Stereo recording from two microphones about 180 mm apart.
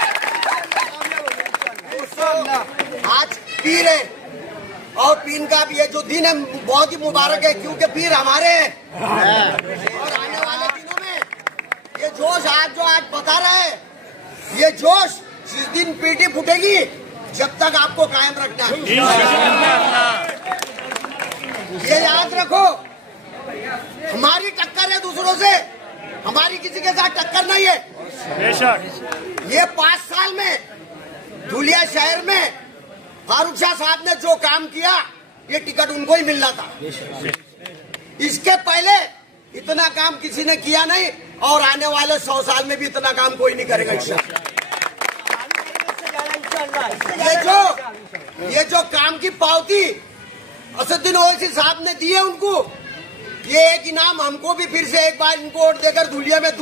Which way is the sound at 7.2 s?
45° right (ahead or behind).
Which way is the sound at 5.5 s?
45° right (ahead or behind).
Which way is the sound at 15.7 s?
15° right (ahead or behind).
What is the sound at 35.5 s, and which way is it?
A man's voice, 45° right (ahead or behind).